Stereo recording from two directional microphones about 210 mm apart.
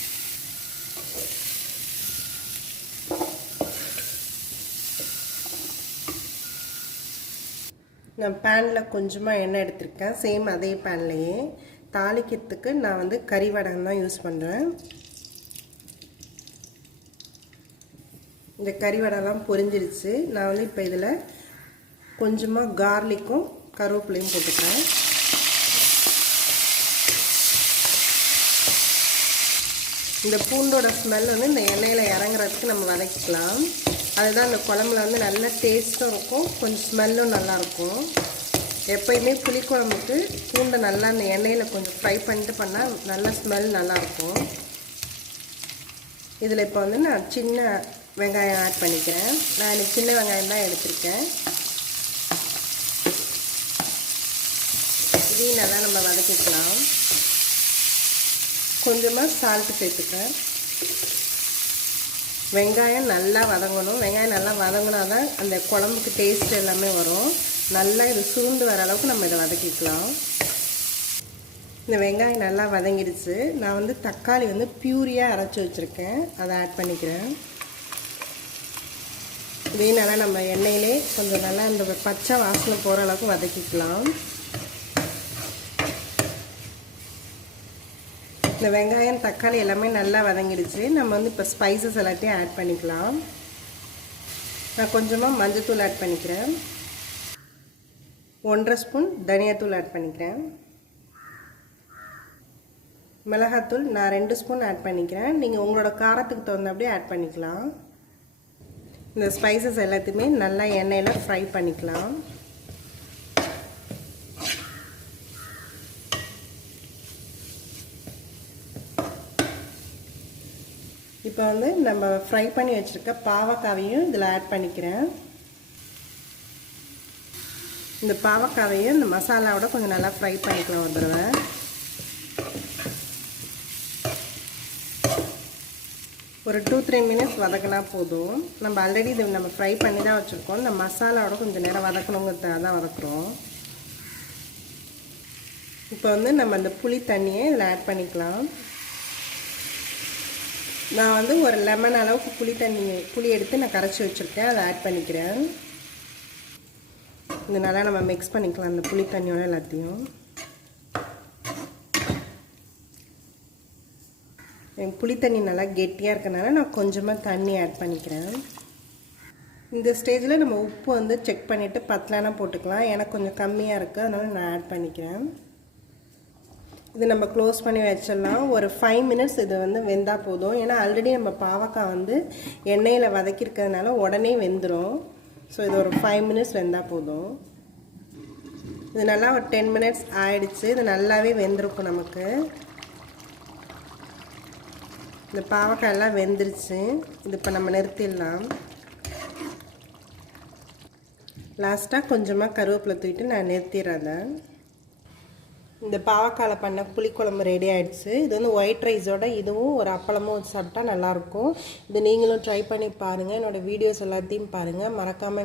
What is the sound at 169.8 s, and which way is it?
Speech, 40° left (ahead or behind).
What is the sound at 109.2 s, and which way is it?
A woman's voice, 50° left (ahead or behind).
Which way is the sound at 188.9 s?
45° left (ahead or behind).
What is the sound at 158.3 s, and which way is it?
Speech, 55° left (ahead or behind).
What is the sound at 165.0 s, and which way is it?
A woman's voice, 45° left (ahead or behind).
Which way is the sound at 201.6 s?
45° left (ahead or behind).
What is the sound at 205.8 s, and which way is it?
A woman's voice, 30° left (ahead or behind).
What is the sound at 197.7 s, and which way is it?
A woman's voice, 55° left (ahead or behind).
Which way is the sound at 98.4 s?
45° left (ahead or behind).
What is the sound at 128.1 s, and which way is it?
Speech, 50° left (ahead or behind).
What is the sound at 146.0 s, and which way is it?
A woman's voice, 45° left (ahead or behind).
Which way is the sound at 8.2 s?
40° left (ahead or behind).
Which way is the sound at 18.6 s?
45° left (ahead or behind).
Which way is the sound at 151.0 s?
45° left (ahead or behind).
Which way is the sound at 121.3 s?
40° left (ahead or behind).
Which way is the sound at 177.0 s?
40° left (ahead or behind).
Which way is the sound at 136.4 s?
55° left (ahead or behind).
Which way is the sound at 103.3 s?
45° left (ahead or behind).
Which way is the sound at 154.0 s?
40° left (ahead or behind).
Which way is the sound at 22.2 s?
45° left (ahead or behind).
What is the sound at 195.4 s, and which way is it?
A woman's voice, 50° left (ahead or behind).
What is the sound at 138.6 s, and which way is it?
Speech, 60° left (ahead or behind).